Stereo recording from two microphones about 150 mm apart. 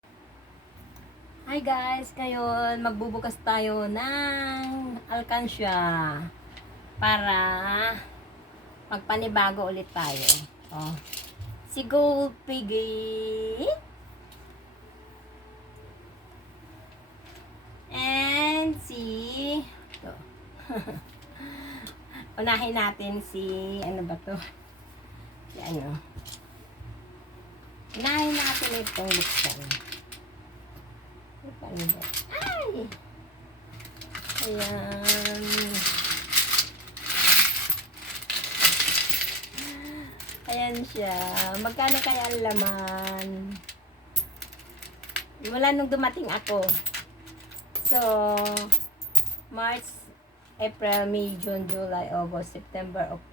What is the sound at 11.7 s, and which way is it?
A woman's voice, 25° left (ahead or behind).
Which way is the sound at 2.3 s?
25° left (ahead or behind).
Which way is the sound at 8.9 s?
25° left (ahead or behind).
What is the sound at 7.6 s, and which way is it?
A woman's voice, 25° left (ahead or behind).